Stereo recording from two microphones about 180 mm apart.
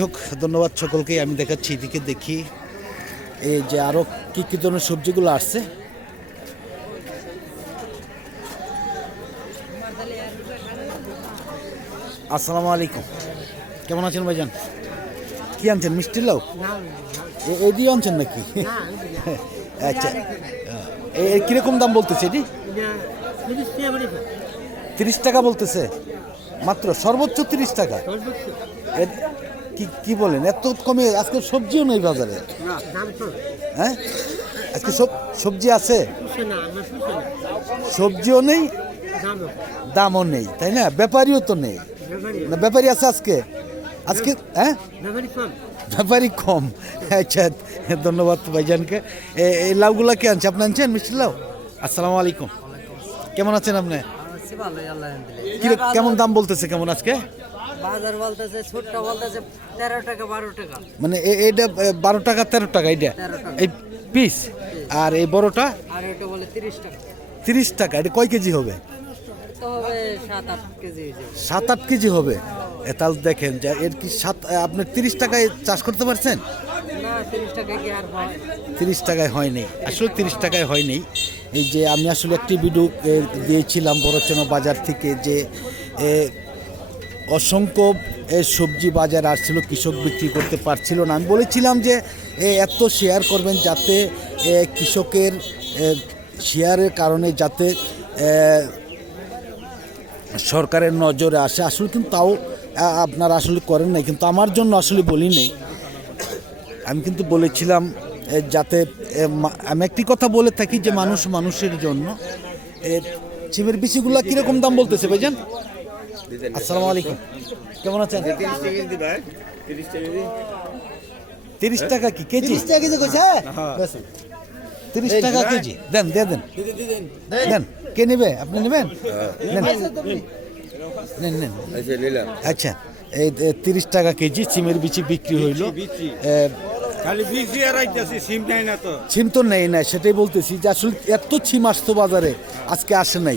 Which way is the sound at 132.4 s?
15° right (ahead or behind).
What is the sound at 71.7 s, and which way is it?
Speech, 20° right (ahead or behind).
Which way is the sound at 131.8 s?
70° right (ahead or behind).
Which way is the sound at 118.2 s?
70° right (ahead or behind).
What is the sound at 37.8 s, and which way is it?
Speech, 20° right (ahead or behind).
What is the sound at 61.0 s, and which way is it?
A man's voice, 25° right (ahead or behind).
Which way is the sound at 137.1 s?
35° right (ahead or behind).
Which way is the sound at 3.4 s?
25° right (ahead or behind).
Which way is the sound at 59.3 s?
15° right (ahead or behind).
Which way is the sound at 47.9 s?
10° right (ahead or behind).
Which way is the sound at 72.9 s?
10° right (ahead or behind).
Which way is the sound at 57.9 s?
40° right (ahead or behind).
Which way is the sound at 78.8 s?
20° right (ahead or behind).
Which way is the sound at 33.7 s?
15° right (ahead or behind).